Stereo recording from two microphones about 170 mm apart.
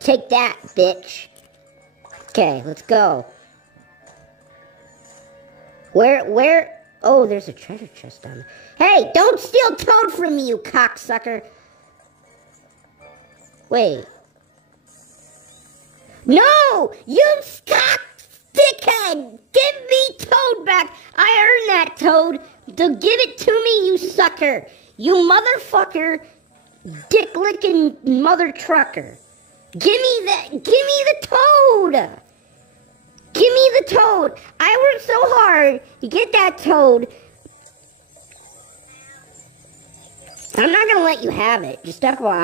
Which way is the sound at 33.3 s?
50° right (ahead or behind).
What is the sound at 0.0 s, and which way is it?
Speech, 50° right (ahead or behind).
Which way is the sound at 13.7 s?
55° right (ahead or behind).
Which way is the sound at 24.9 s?
30° right (ahead or behind).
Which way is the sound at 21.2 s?
50° right (ahead or behind).